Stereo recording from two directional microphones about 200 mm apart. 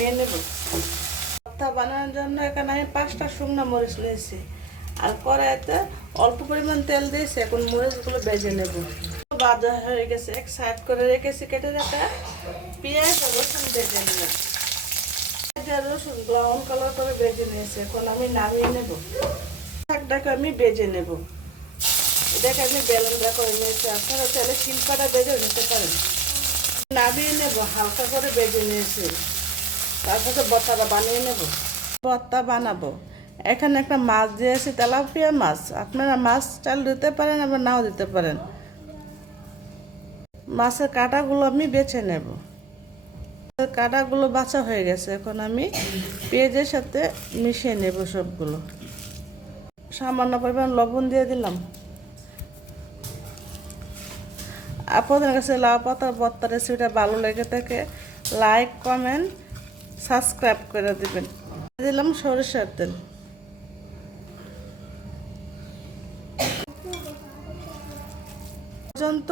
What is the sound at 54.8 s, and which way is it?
A woman's voice, 10° right (ahead or behind).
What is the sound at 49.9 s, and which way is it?
A woman's voice, 10° right (ahead or behind).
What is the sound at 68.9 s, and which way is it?
Music, 15° right (ahead or behind).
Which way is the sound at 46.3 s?
15° right (ahead or behind).